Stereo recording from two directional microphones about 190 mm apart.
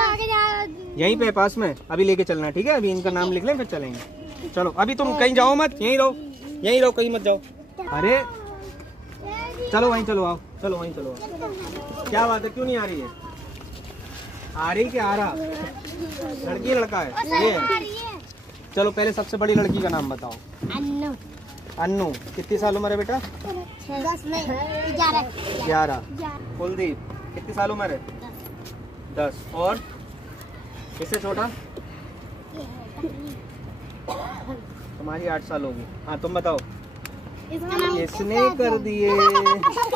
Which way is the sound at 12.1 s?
20° left (ahead or behind).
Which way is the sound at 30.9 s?
5° left (ahead or behind).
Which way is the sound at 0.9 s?
5° left (ahead or behind).